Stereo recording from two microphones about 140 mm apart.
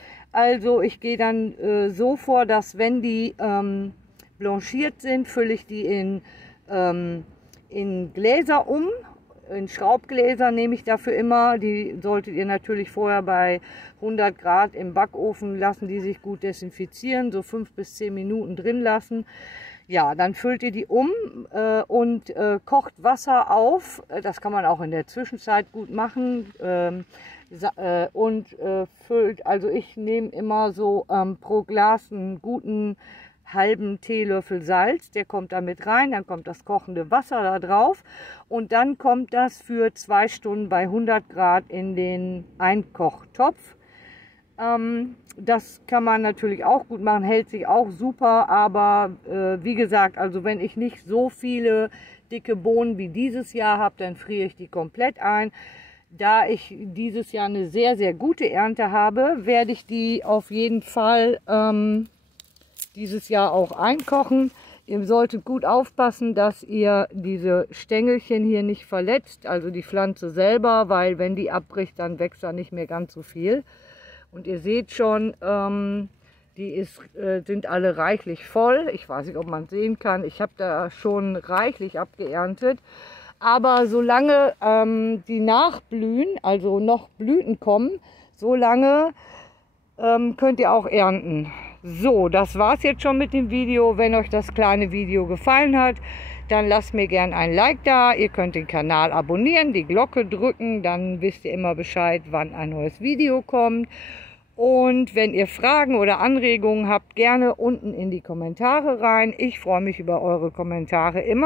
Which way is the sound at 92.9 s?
5° right (ahead or behind).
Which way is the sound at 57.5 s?
35° left (ahead or behind).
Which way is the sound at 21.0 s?
10° left (ahead or behind).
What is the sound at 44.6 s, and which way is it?
Speech, 20° left (ahead or behind).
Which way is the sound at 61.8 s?
10° left (ahead or behind).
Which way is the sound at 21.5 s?
25° left (ahead or behind).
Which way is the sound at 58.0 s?
20° left (ahead or behind).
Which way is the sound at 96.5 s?
30° left (ahead or behind).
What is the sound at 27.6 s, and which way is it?
Speech, 25° left (ahead or behind).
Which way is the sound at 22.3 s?
25° left (ahead or behind).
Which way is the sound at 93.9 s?
25° left (ahead or behind).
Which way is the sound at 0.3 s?
20° left (ahead or behind).